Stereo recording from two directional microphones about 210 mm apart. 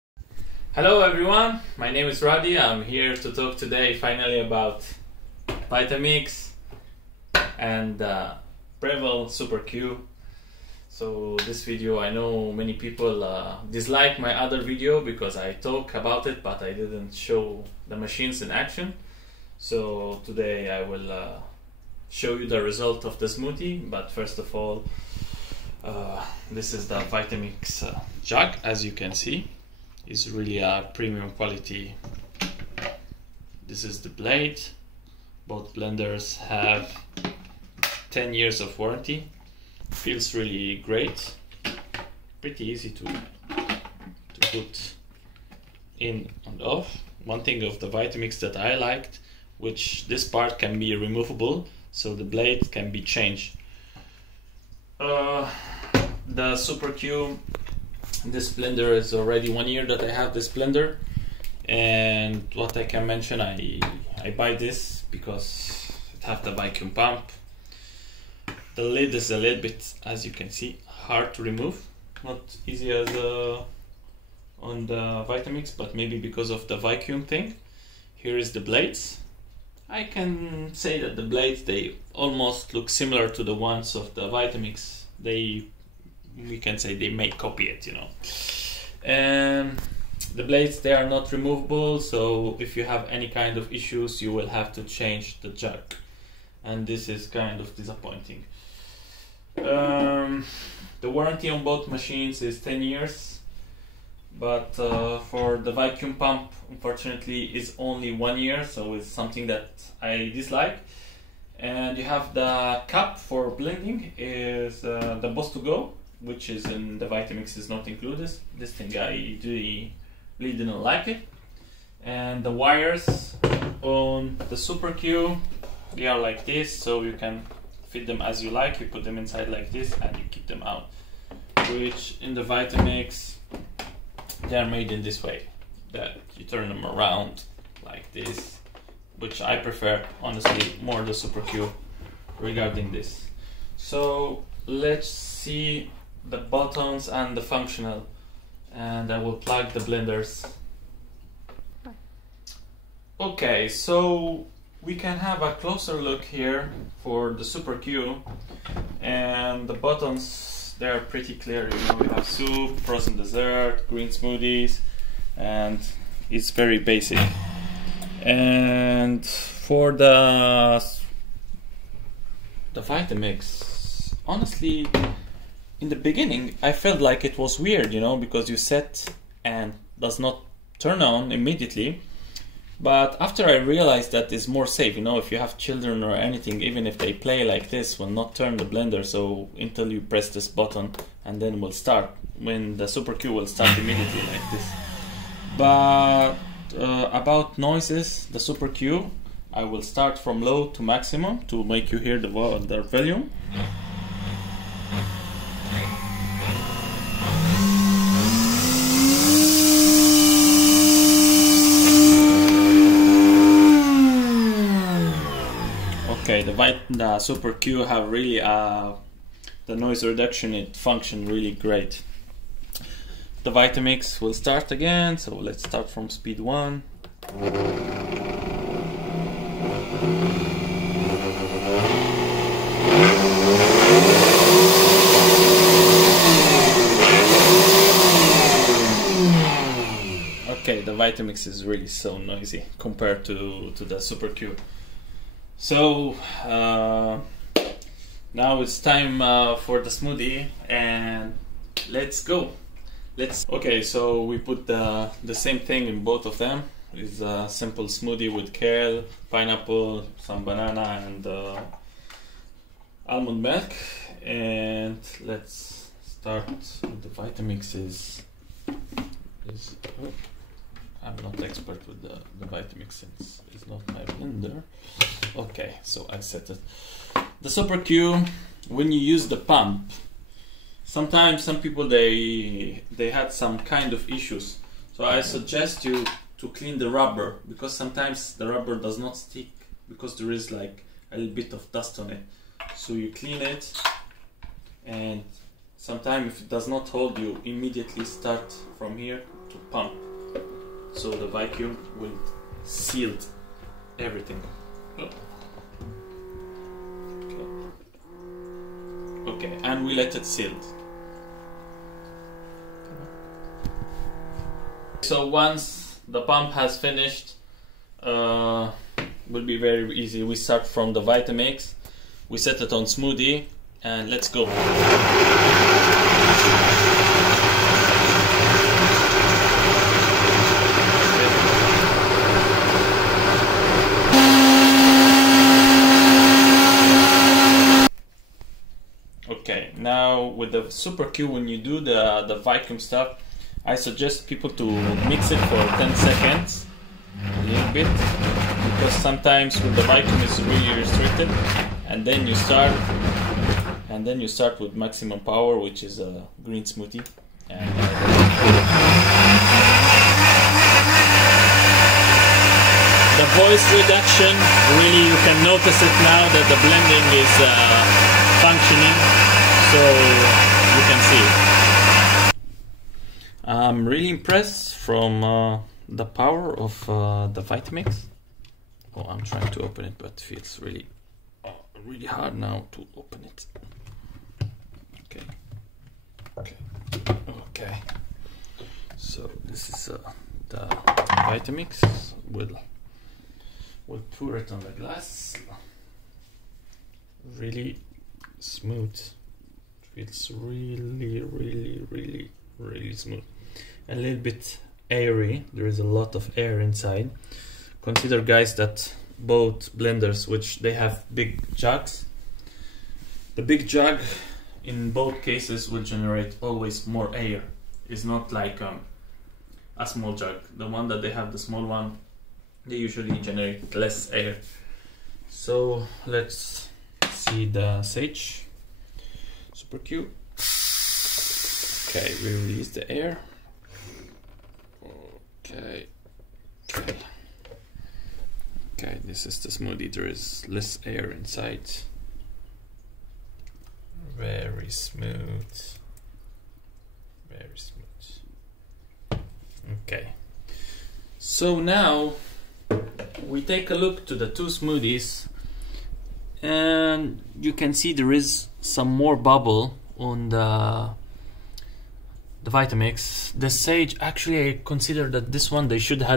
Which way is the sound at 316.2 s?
20° left (ahead or behind).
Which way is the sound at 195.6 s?
30° left (ahead or behind).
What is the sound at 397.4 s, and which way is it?
Speech, 40° left (ahead or behind).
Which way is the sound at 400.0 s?
35° left (ahead or behind).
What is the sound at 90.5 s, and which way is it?
Speech, 20° left (ahead or behind).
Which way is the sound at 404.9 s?
35° left (ahead or behind).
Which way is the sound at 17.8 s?
15° left (ahead or behind).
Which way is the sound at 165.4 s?
35° left (ahead or behind).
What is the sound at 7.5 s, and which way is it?
Speech, 15° left (ahead or behind).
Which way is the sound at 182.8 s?
25° left (ahead or behind).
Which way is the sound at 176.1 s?
25° left (ahead or behind).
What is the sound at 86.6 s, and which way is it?
Speech, 30° left (ahead or behind).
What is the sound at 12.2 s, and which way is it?
Speech, 15° left (ahead or behind).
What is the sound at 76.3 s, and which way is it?
Speech, 20° left (ahead or behind).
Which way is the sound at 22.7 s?
20° left (ahead or behind).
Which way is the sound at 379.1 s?
30° left (ahead or behind).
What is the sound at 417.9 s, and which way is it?
Speech, 20° left (ahead or behind).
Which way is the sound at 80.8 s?
20° left (ahead or behind).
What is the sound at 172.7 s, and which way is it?
Speech, 30° left (ahead or behind).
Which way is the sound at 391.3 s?
35° left (ahead or behind).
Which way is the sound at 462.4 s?
25° left (ahead or behind).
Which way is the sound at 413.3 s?
40° left (ahead or behind).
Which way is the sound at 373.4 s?
30° left (ahead or behind).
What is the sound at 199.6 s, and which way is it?
Speech, 25° left (ahead or behind).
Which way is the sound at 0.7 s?
15° left (ahead or behind).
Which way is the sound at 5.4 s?
15° left (ahead or behind).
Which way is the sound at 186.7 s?
30° left (ahead or behind).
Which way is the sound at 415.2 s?
20° left (ahead or behind).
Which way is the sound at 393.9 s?
25° left (ahead or behind).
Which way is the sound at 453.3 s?
20° left (ahead or behind).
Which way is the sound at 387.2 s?
35° left (ahead or behind).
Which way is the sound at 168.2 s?
40° left (ahead or behind).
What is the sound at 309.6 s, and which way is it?
Speech, 25° left (ahead or behind).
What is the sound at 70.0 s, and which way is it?
Speech, 25° left (ahead or behind).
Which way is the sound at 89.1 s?
20° left (ahead or behind).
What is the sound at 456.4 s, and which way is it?
Speech, 25° left (ahead or behind).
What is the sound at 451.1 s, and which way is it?
Speech, 35° left (ahead or behind).